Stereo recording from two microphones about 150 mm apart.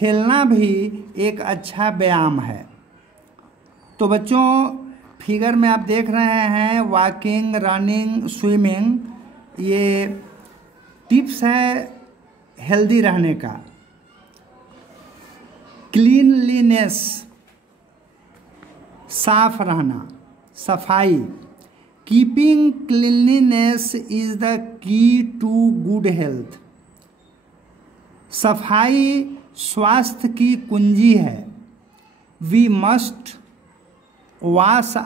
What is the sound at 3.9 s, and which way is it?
Speech, 40° right (ahead or behind).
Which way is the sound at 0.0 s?
35° right (ahead or behind).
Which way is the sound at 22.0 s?
40° right (ahead or behind).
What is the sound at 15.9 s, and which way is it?
Speech, 40° right (ahead or behind).